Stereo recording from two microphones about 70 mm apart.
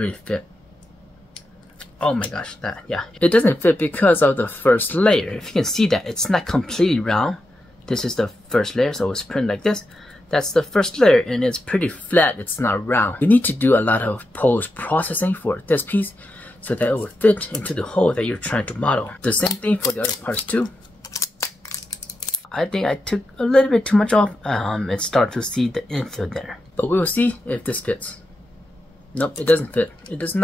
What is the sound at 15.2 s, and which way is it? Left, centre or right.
Speech, left.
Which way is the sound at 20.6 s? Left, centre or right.
Left.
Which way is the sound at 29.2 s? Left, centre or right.
Centre.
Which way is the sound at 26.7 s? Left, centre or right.
Left.